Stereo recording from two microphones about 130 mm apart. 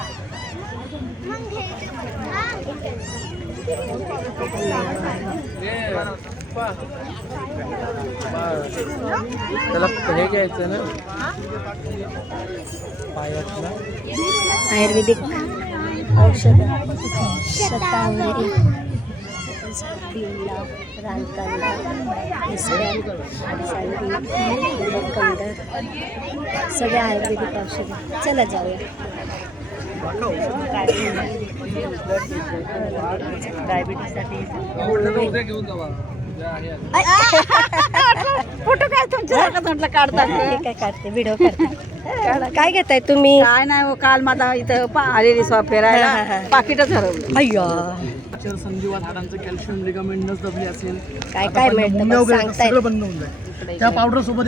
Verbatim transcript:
त्याला हे घ्यायचं ना पायातला आयुर्वेदिक औषध शतावरी बिल्ला रानकांदा इसबॅल कंदर सगळे आयुर्वेदिक औषध. चला जाऊया. डायबिटीजसाठी फोटो काय तुमच्या म्हटलं काढतात काय काढते व्हिडिओ काढते. काय घेताय तुम्ही? काय नाही हो, काल माझा इथं आलेली स्वा फिरायला पाकिटच हरवलं. अय्या संजीवात हाडांचं कॅल्शियम लिगामेंट नस दबली असेल काय काय मिळतं सांगताय. त्या पावडर सोबत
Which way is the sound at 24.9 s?
20° left (ahead or behind).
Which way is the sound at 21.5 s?
20° right (ahead or behind).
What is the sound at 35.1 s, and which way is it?
Speech, 15° left (ahead or behind).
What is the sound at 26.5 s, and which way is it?
Speech, 15° right (ahead or behind).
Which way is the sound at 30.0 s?
20° right (ahead or behind).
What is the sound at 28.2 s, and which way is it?
Speech, 50° right (ahead or behind).